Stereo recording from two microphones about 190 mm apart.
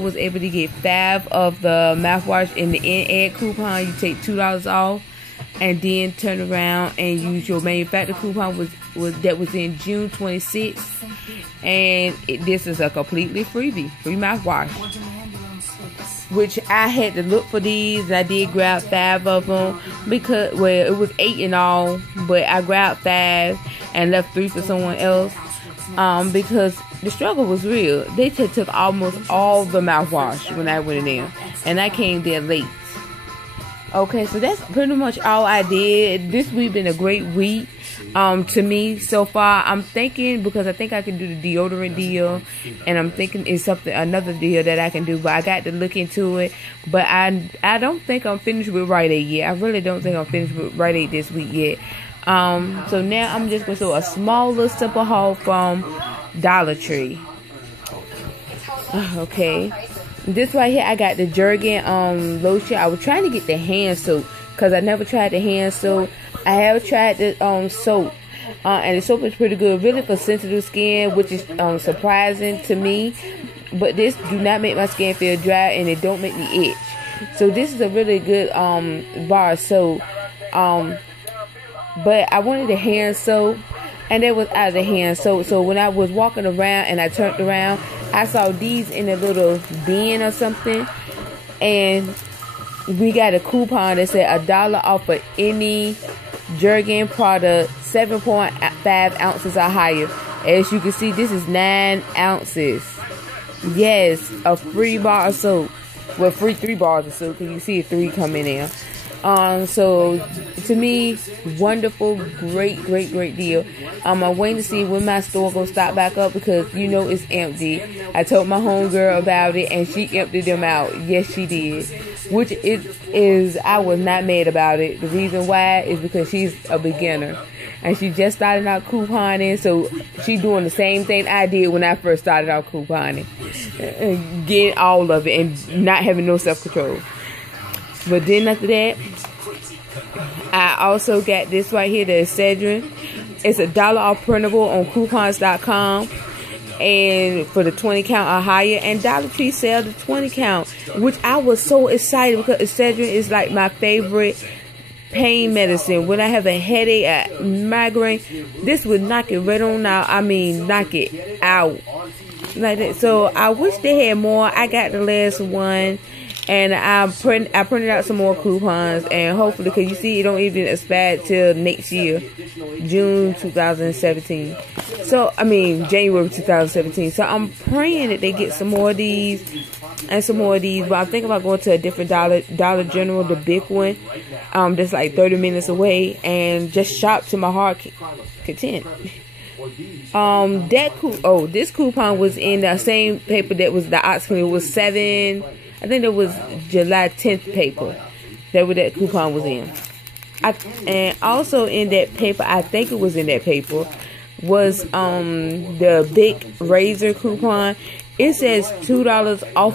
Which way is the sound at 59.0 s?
10° right (ahead or behind).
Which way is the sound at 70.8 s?
55° right (ahead or behind).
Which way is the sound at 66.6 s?
60° right (ahead or behind).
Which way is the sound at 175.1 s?
10° right (ahead or behind).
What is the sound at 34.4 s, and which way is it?
Speech, 10° right (ahead or behind).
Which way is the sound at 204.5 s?
15° right (ahead or behind).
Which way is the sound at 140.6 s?
5° right (ahead or behind).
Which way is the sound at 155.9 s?
45° right (ahead or behind).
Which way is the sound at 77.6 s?
65° right (ahead or behind).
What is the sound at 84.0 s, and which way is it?
Speech, 50° right (ahead or behind).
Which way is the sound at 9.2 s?
5° left (ahead or behind).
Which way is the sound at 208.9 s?
10° right (ahead or behind).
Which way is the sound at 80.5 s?
45° right (ahead or behind).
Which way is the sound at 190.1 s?
10° right (ahead or behind).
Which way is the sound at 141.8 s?
40° right (ahead or behind).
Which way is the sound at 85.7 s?
50° right (ahead or behind).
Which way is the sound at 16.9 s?
5° left (ahead or behind).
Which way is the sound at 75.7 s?
10° right (ahead or behind).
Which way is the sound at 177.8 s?
45° right (ahead or behind).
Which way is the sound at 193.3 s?
50° right (ahead or behind).